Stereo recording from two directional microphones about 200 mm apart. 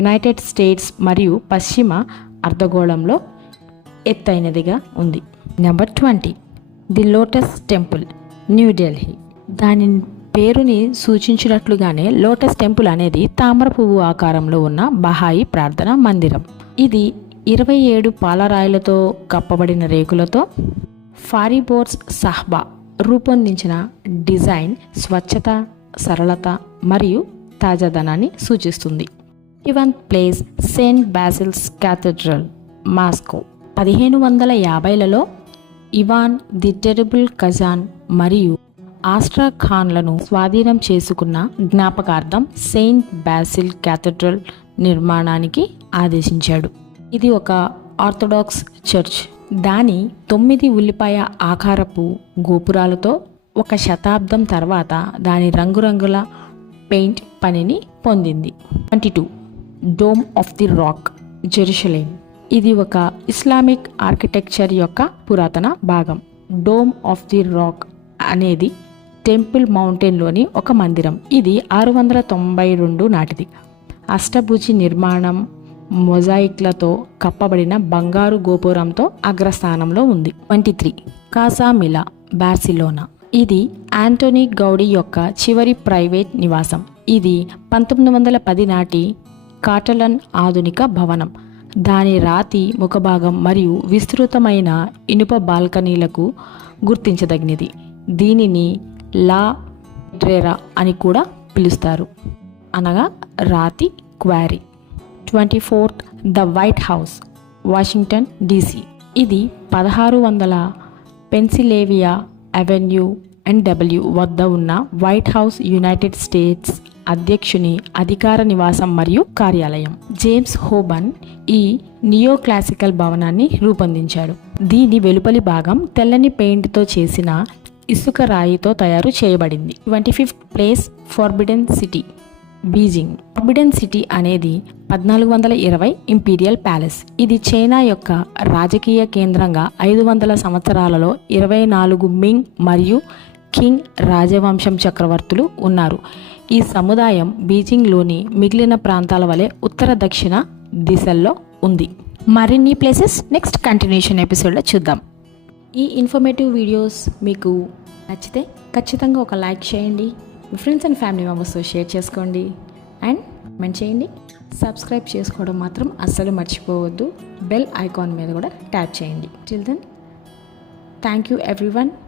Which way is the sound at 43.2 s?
55° left (ahead or behind).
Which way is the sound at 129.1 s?
55° left (ahead or behind).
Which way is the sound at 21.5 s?
50° left (ahead or behind).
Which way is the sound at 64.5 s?
55° left (ahead or behind).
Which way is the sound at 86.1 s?
55° left (ahead or behind).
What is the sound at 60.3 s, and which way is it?
A woman's voice, 55° left (ahead or behind).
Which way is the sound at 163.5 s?
55° left (ahead or behind).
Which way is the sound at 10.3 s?
55° left (ahead or behind).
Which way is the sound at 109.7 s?
55° left (ahead or behind).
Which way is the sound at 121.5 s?
60° left (ahead or behind).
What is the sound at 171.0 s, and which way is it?
A woman's voice, 50° left (ahead or behind).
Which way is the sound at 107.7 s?
55° left (ahead or behind).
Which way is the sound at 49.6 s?
55° left (ahead or behind).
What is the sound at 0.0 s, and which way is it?
A woman's voice, 55° left (ahead or behind).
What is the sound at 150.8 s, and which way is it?
A woman's voice, 50° left (ahead or behind).